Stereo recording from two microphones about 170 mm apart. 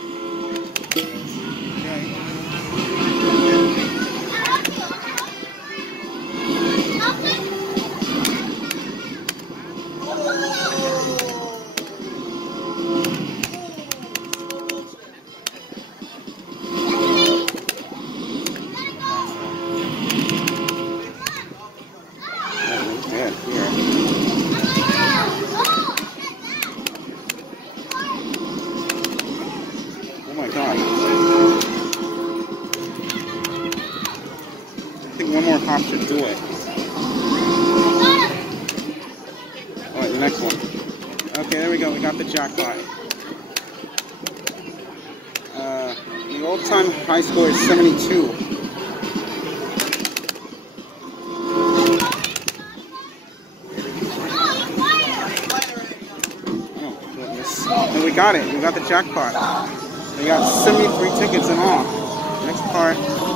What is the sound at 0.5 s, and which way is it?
Printer, 60° right (ahead or behind).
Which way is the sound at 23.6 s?
25° right (ahead or behind).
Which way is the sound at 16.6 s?
25° right (ahead or behind).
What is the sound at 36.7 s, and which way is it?
Music, 20° right (ahead or behind).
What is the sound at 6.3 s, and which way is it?
Vehicle, 30° right (ahead or behind).